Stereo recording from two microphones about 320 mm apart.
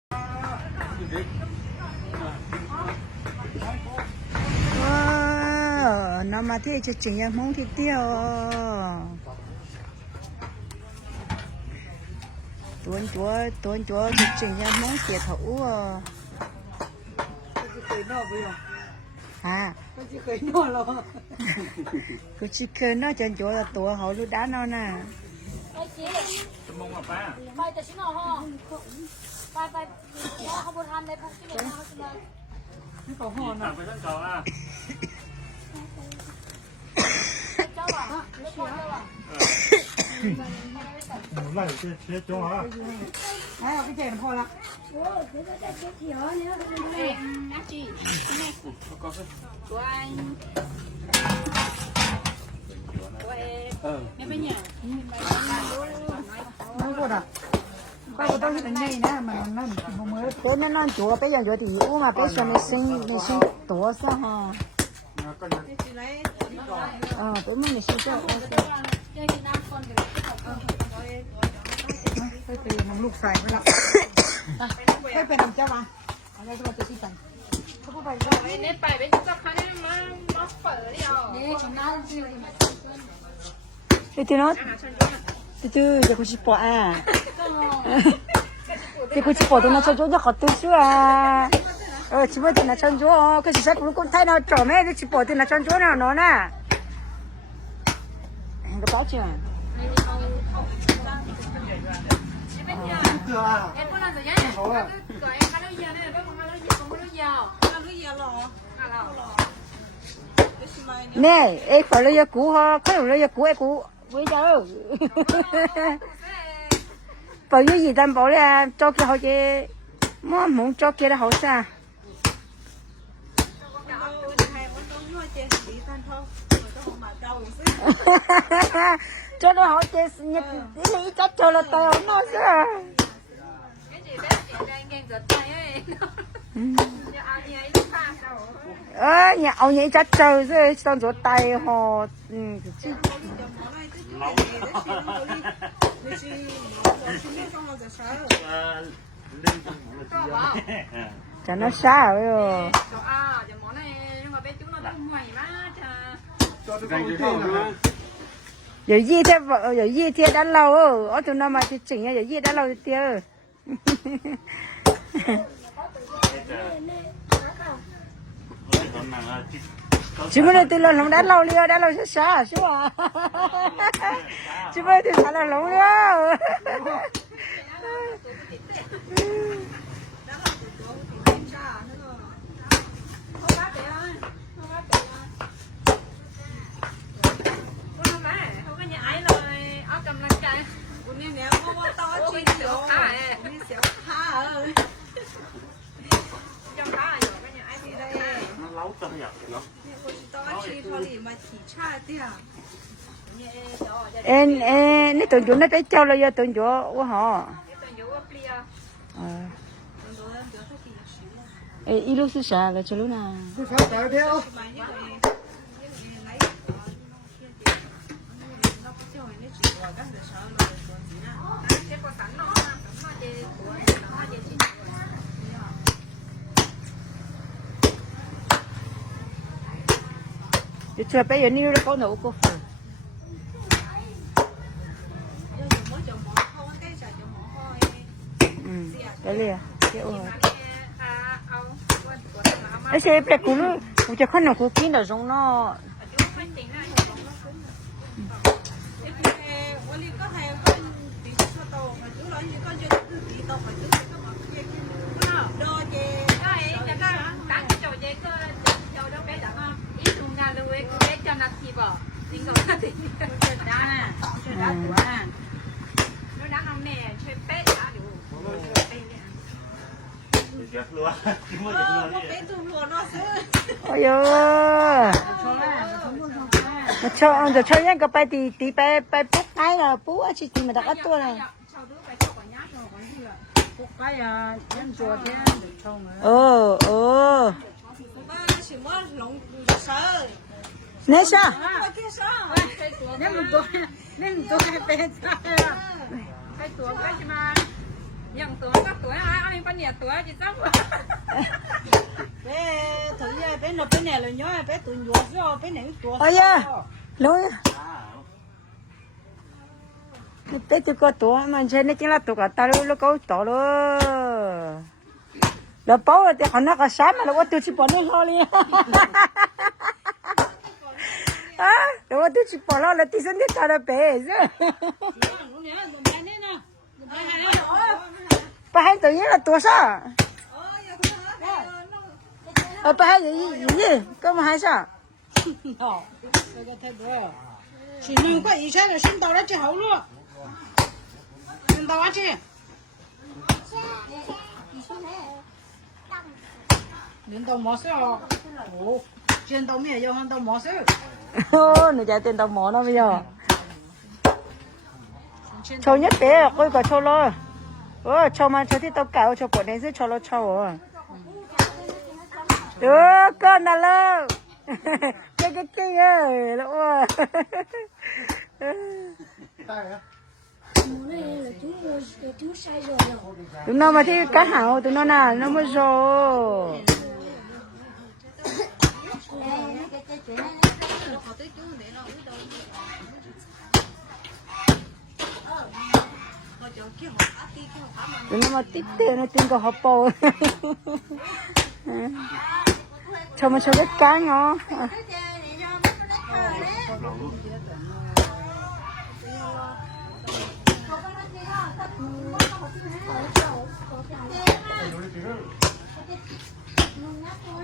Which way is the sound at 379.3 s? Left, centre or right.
Right.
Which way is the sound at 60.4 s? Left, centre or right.
Centre.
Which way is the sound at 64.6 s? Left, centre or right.
Centre.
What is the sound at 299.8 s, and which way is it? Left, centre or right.
Speech, left.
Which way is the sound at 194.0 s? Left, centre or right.
Right.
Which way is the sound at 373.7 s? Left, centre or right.
Centre.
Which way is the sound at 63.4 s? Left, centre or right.
Centre.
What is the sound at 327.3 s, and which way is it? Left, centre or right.
Speech, right.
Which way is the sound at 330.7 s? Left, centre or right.
Right.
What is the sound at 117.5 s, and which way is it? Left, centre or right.
Speech, centre.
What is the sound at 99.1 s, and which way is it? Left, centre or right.
Speech, centre.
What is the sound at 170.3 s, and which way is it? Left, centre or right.
Speech, centre.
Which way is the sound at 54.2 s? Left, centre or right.
Centre.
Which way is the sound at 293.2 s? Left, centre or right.
Left.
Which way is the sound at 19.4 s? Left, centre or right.
Centre.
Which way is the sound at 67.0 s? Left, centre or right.
Centre.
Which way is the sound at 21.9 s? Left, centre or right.
Centre.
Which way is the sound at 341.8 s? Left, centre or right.
Right.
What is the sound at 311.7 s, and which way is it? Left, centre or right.
Speech, centre.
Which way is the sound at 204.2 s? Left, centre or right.
Centre.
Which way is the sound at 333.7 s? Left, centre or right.
Left.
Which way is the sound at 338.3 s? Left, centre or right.
Right.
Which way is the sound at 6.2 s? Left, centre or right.
Centre.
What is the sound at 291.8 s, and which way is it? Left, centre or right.
Speech, right.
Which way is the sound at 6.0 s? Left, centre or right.
Centre.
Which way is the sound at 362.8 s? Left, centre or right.
Centre.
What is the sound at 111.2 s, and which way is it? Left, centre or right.
Speech, centre.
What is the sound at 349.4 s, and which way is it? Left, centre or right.
Speech, right.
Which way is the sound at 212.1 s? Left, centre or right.
Centre.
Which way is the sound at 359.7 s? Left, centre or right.
Centre.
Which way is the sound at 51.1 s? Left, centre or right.
Centre.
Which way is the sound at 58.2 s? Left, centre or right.
Centre.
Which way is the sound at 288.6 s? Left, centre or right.
Right.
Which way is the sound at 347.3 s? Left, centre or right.
Right.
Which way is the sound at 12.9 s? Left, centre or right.
Centre.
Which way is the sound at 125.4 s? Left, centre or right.
Right.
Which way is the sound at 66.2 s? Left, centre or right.
Centre.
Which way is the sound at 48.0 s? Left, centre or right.
Right.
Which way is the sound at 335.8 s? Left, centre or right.
Centre.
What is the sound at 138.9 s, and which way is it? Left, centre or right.
A woman's voice, centre.